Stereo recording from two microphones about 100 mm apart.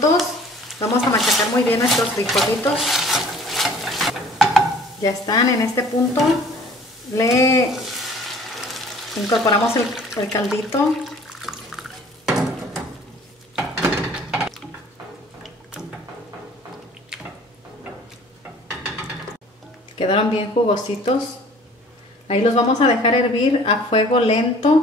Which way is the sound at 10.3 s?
25° left (ahead or behind).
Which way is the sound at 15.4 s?
5° right (ahead or behind).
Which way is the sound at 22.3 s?
80° left.